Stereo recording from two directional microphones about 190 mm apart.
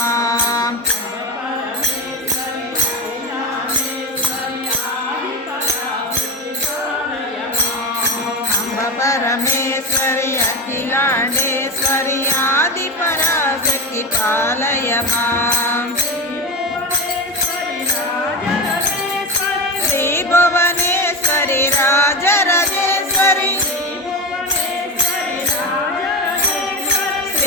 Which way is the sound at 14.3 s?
15° left (ahead or behind).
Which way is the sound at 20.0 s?
15° left (ahead or behind).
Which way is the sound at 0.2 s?
20° left (ahead or behind).